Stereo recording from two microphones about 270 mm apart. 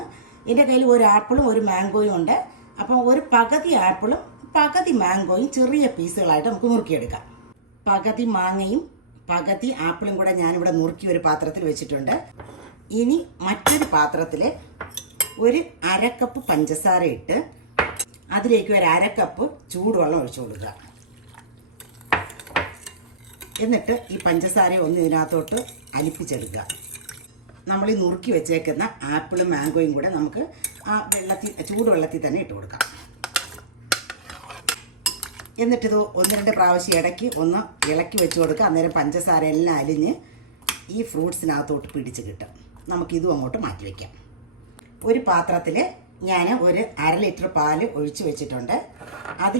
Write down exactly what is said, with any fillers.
എൻ്റെ കയ്യിൽ ഒരു ആപ്പിളും ഒരു മാംഗോയും ഉണ്ട്. അപ്പം ഒരു പകുതി ആപ്പിളും പകുതി മാംഗോയും ചെറിയ പീസുകളായിട്ട് നമുക്ക് നുറുക്കിയെടുക്കാം. പകുതി മാങ്ങയും പകുതി ആപ്പിളും കൂടെ ഞാനിവിടെ നുറുക്കി ഒരു പാത്രത്തിൽ വെച്ചിട്ടുണ്ട്. ഇനി മറ്റൊരു പാത്രത്തിൽ ഒരു അരക്കപ്പ് പഞ്ചസാര ഇട്ട് അതിലേക്ക് ഒരു അരക്കപ്പ് ചൂടുവെള്ളം ഒഴിച്ചു കൊടുക്കുക. എന്നിട്ട് ഈ പഞ്ചസാര ഒന്ന് ഇതിനകത്തോട്ട് അലിപ്പിച്ചെടുക്കുക. നമ്മൾ ഈ നുറുക്കി വെച്ചേക്കുന്ന ആപ്പിളും മാംഗോയും കൂടെ നമുക്ക് ആ വെള്ളത്തിൽ ചൂടുവെള്ളത്തിൽ തന്നെ ഇട്ട് കൊടുക്കാം. എന്നിട്ടിത് ഒന്ന് രണ്ട് പ്രാവശ്യം ഇടയ്ക്ക് ഒന്ന് ഇളക്കി വെച്ച് കൊടുക്കുക. അന്നേരം പഞ്ചസാര എല്ലാം അലിഞ്ഞ് ഈ ഫ്രൂട്ട്സിനകത്തോട്ട് പിടിച്ച് കിട്ടും. നമുക്കിതും അങ്ങോട്ട് മാറ്റി വയ്ക്കാം. ഒരു പാത്രത്തിൽ ഞാൻ ഒരു അര ലിറ്റർ പാല് ഒഴിച്ച് വെച്ചിട്ടുണ്ട്. അതിൽ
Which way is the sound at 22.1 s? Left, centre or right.
Centre.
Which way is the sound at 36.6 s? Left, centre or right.
Right.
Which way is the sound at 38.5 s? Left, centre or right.
Right.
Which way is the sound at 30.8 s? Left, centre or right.
Right.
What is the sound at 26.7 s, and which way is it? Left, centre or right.
Stir, centre.